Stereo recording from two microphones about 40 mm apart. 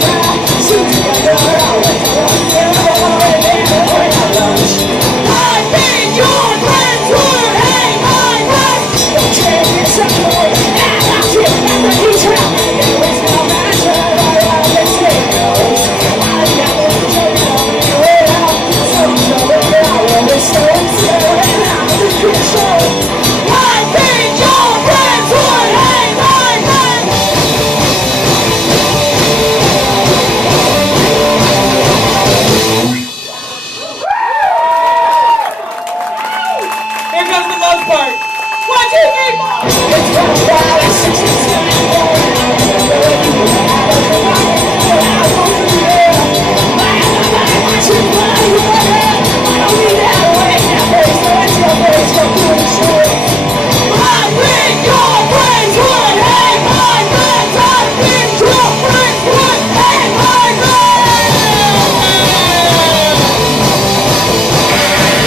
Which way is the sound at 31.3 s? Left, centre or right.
Right.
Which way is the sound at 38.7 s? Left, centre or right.
Centre.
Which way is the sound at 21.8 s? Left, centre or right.
Centre.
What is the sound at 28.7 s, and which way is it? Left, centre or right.
Music, centre.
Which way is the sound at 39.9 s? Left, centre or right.
Right.